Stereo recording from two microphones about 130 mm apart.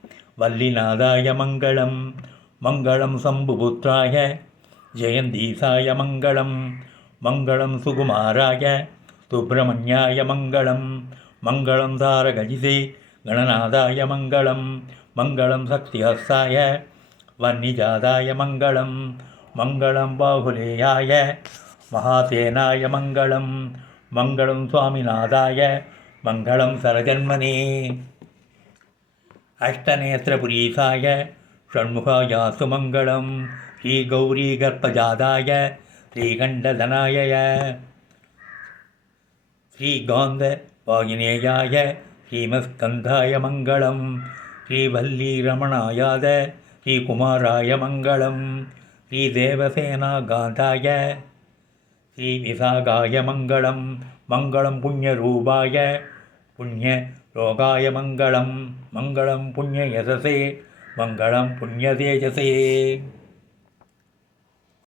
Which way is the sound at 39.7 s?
35° right (ahead or behind).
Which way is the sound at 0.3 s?
35° right (ahead or behind).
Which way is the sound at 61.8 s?
40° right (ahead or behind).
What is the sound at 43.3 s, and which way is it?
Mantra, 35° right (ahead or behind).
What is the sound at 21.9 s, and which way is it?
Speech, 35° right (ahead or behind).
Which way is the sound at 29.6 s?
35° right (ahead or behind).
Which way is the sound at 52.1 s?
35° right (ahead or behind).